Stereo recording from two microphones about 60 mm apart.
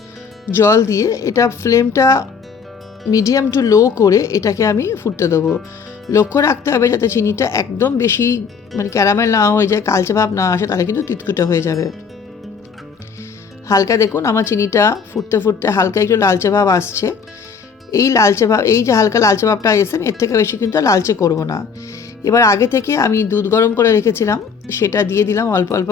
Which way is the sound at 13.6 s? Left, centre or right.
Left.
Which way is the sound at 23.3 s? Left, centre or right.
Left.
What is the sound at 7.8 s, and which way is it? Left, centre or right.
Speech, left.